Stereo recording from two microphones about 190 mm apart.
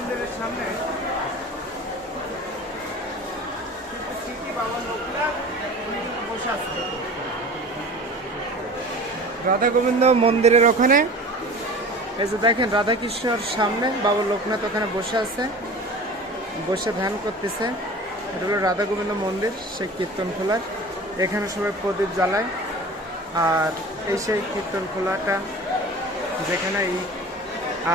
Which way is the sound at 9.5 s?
50° right (ahead or behind).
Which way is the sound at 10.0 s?
35° right (ahead or behind).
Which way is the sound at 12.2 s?
25° right (ahead or behind).